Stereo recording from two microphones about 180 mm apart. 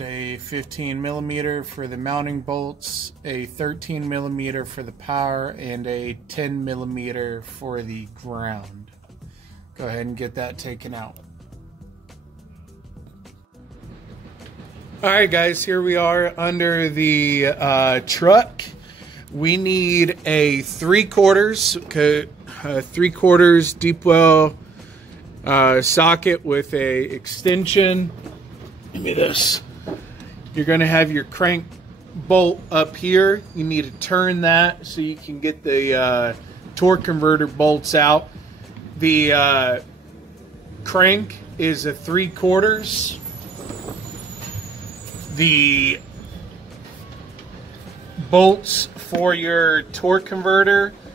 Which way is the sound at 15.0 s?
10° left (ahead or behind).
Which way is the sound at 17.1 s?
10° left (ahead or behind).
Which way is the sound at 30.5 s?
10° left (ahead or behind).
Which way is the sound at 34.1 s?
15° left (ahead or behind).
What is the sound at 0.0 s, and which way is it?
Speech, 30° right (ahead or behind).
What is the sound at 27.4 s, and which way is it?
Speech, 25° left (ahead or behind).